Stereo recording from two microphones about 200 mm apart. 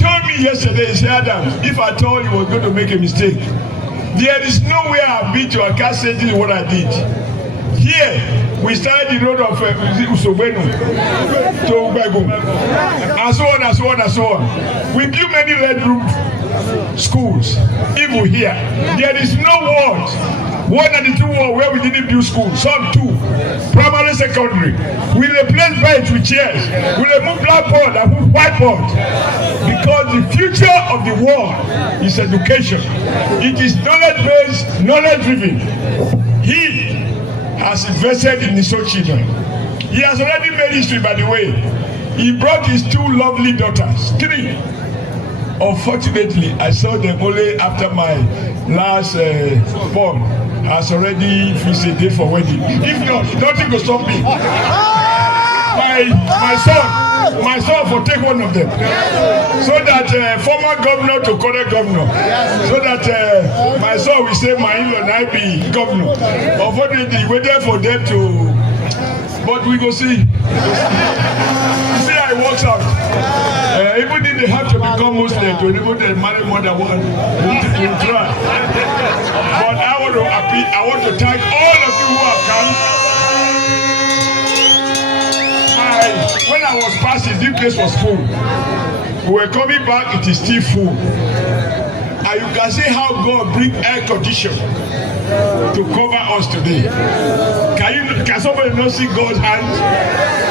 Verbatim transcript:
told me yesterday, he said, Adam, if I told you was going to make a mistake, there is no way I'll beat you. I can't say this is what I did. Here, we started the road of Usobenu uh, to Ubegun, and so on and so on and so on. We built many red roof schools, even here. There is no ward, one and two ward where we didn't build schools, some two, primary, secondary. We replaced bench with chairs. We removed blackboard and put whiteboard. Because the future of the world is education. It is knowledge-based, knowledge-driven. He has invested in his own children. He has already made history, by the way. He brought his two lovely daughters, three. Unfortunately, I saw them only after my last uh, born has already fixed a date for wedding. If not, nothing will stop me. My my son, my son will take one of them, so that uh, former governor to current governor, so that uh, my son will say my in-law and I be governor. Unfortunately, we waited for them to, but we go see. You see how it works out. Uh, even if they have to become Muslim to even they marry more than one, we'll try. But I want to appeal, I want to thank all of you who have come. When I was passing, this place was full. We were coming back, it is still full. And you can see how God bring air condition to cover us today. Can you? Can somebody not see God's hand?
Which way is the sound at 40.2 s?
45° right (ahead or behind).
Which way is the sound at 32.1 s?
45° right (ahead or behind).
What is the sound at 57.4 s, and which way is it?
Speech, 45° right (ahead or behind).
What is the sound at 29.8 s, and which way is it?
A man's voice, 45° right (ahead or behind).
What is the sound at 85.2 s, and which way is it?
Music, 60° left (ahead or behind).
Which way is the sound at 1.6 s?
40° right (ahead or behind).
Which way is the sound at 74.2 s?
40° right (ahead or behind).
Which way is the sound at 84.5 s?
60° left (ahead or behind).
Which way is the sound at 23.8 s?
45° right (ahead or behind).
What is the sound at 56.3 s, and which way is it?
Speech, 20° left (ahead or behind).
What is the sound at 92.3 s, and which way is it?
A man's voice, 40° right (ahead or behind).